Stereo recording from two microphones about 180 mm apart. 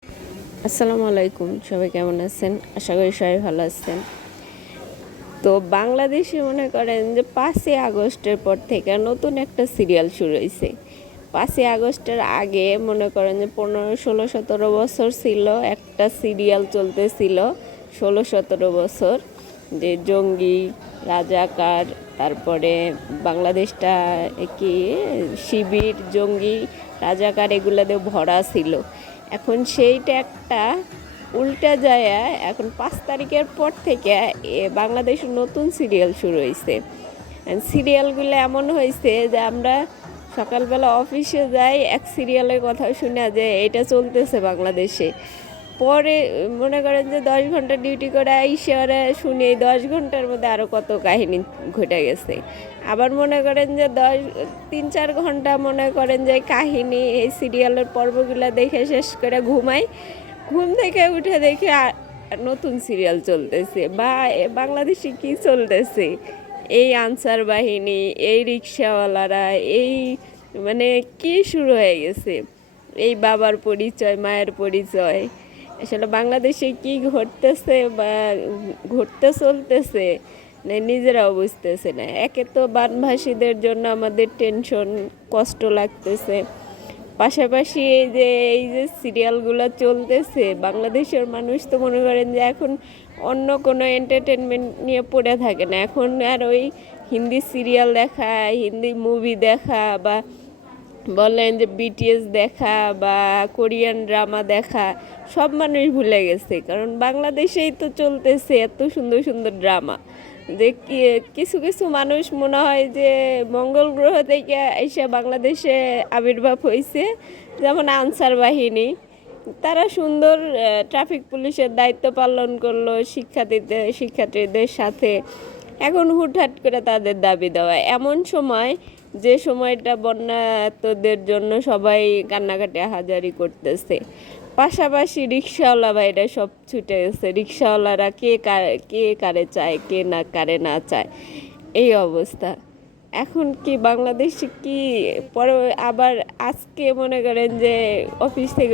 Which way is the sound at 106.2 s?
45° left (ahead or behind).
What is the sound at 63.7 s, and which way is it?
A woman's voice, 45° left (ahead or behind).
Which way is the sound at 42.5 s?
40° left (ahead or behind).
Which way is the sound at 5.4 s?
45° left (ahead or behind).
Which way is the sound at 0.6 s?
50° left (ahead or behind).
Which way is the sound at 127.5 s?
35° left (ahead or behind).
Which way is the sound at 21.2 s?
35° left (ahead or behind).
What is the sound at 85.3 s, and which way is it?
Speech, 40° left (ahead or behind).